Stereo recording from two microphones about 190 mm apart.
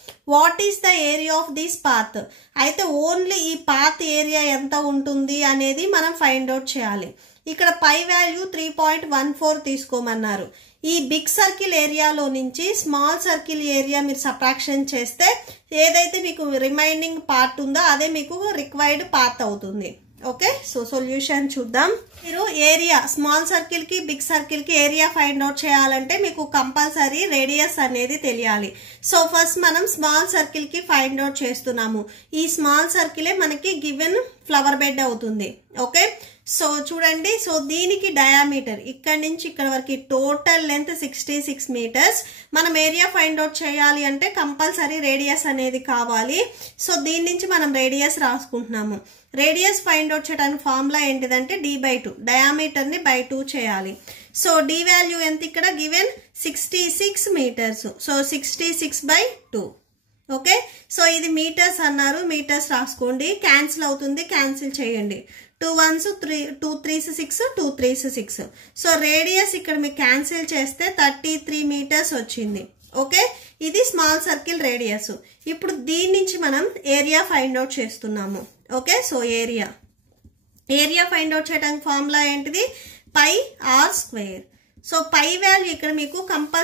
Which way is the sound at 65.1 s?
50° right (ahead or behind).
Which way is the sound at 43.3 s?
35° right (ahead or behind).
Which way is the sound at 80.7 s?
45° right (ahead or behind).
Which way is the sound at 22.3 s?
30° right (ahead or behind).